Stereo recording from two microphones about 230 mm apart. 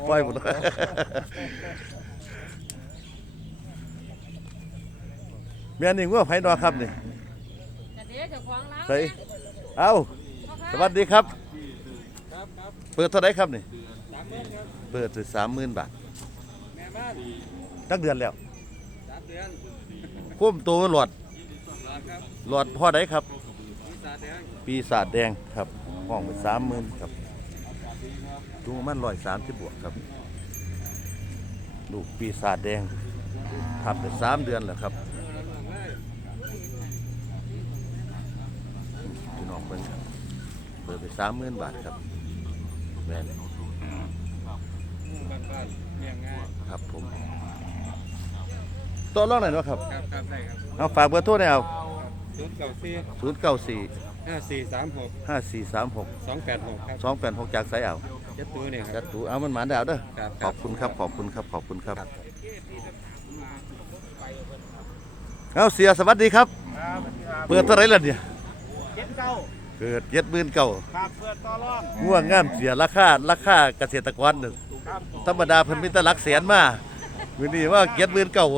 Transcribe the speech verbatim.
ปล่อยหมดแม่นี่งัวไผ่ดอครับนี่ใส่เอ้าสวัสดีครับเปิดเท่าไหร่ครับนี่เปิดถึงสามหมื่นบาทตั้งเดือนแล้วคุ้มตัวหลอดหลอดพ่อไหนครับปีศาจแดงครับห้องไปสามหมื่นครับดูมันร้อยสามสิบบวกครับลูกปีศาจแดงทับไปสามเดือนแล้วครับพี่น้องเพิ่งเปิดไปสามหมื่นบาทครับแม่นครับผมตัวร้องไหนวะครับเอาฝากเบอร์โทรหน่อยเอาศูนย์เก้าสี่ศูนย์เก้าสี่ห้าสี่สามหกห้าสี่สามหกสองแปดหกครับสองแปดหกจากไซเอาจัดตัวเนี่ยจัดตัวเอามันหมานดาวเด้อขอบคุณครับขอบคุณครับขอบคุณครับเอาเสียสวัสดีครับเปิดเท่าไรล่ะเนี่ยเจ็ดเก้าเกิดเจ็ดหมื่นเก้าครับเปิดต่อรองง่วงงามเสียราคาราคาเกษตรกรหนึ่งธรรมดาเพิ่นมีแต่หลักแสนมามื้อนี้ว่าเจ็ดหมื่นเก้า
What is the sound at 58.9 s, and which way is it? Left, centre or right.
Speech, centre.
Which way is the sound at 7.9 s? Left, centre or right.
Right.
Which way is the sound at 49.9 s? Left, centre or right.
Right.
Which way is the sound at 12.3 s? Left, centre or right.
Left.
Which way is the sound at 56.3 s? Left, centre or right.
Right.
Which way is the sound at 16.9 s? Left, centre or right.
Left.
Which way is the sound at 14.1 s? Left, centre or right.
Left.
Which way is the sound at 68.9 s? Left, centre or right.
Centre.